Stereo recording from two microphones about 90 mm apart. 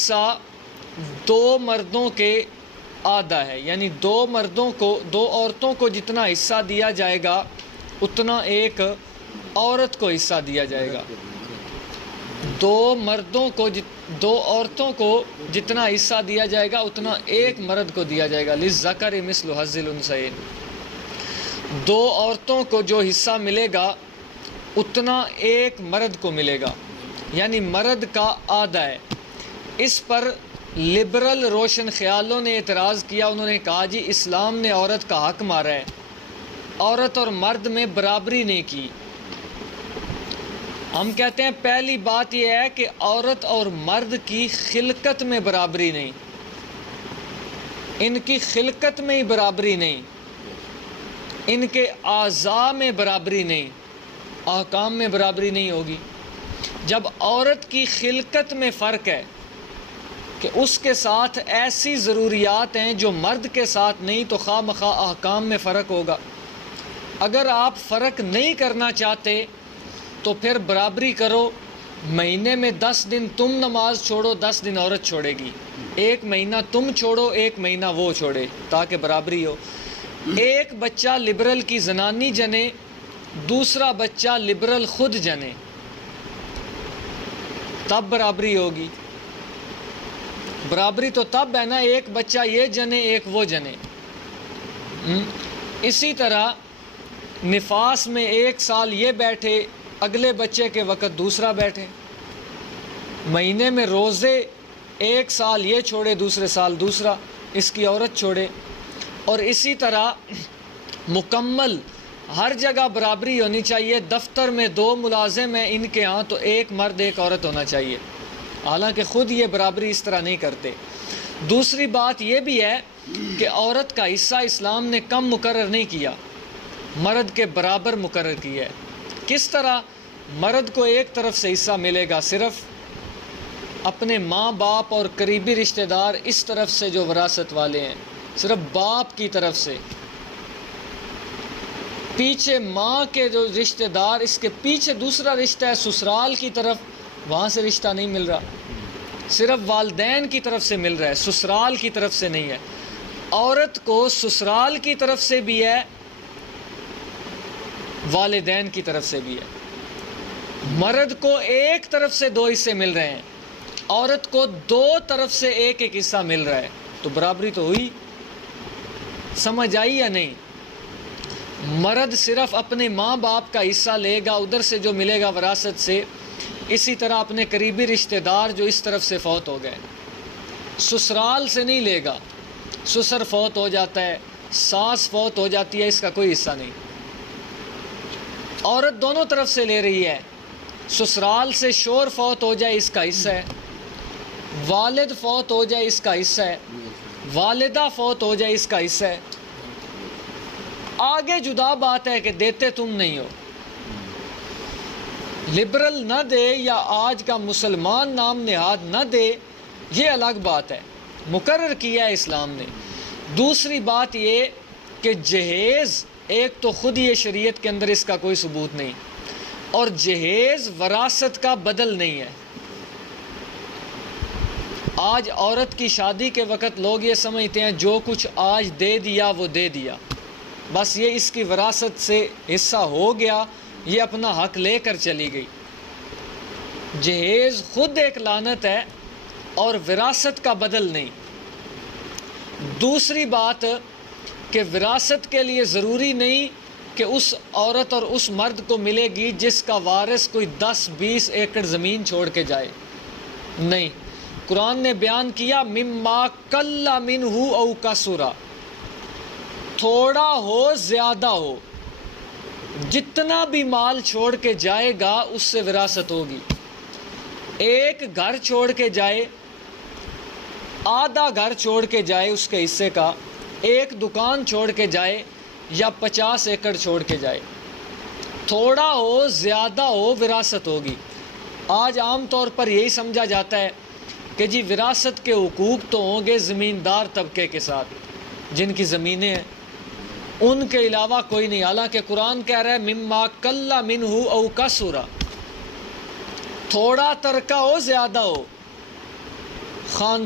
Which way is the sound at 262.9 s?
25° left (ahead or behind).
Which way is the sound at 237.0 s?
25° left (ahead or behind).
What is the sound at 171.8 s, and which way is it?
Speech, 25° left (ahead or behind).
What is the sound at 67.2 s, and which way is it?
Speech, 25° left (ahead or behind).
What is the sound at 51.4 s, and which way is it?
Speech, 25° left (ahead or behind).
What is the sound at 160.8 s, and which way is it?
Speech, 25° left (ahead or behind).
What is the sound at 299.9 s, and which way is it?
Speech, 25° left (ahead or behind).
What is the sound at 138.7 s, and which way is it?
Speech, 30° left (ahead or behind).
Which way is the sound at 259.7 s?
25° left (ahead or behind).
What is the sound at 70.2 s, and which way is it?
Speech, 25° left (ahead or behind).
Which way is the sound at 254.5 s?
25° left (ahead or behind).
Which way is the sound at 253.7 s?
25° left (ahead or behind).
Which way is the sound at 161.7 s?
25° left (ahead or behind).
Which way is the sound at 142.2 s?
25° left (ahead or behind).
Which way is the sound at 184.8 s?
25° left (ahead or behind).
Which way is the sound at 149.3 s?
25° left (ahead or behind).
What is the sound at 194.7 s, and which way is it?
Speech, 25° left (ahead or behind).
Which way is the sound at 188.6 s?
25° left (ahead or behind).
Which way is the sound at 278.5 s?
25° left (ahead or behind).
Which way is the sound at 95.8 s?
25° left (ahead or behind).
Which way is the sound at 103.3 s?
25° left (ahead or behind).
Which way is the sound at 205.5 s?
25° left (ahead or behind).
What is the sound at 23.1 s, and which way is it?
Speech, 25° left (ahead or behind).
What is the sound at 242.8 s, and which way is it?
A man's voice, 20° left (ahead or behind).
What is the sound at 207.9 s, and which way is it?
Speech, 25° left (ahead or behind).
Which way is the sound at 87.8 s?
25° left (ahead or behind).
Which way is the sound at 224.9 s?
25° left (ahead or behind).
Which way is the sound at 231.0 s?
25° left (ahead or behind).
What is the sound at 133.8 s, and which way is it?
Speech, 25° left (ahead or behind).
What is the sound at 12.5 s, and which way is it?
Speech, 25° left (ahead or behind).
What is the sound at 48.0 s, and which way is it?
Speech, 25° left (ahead or behind).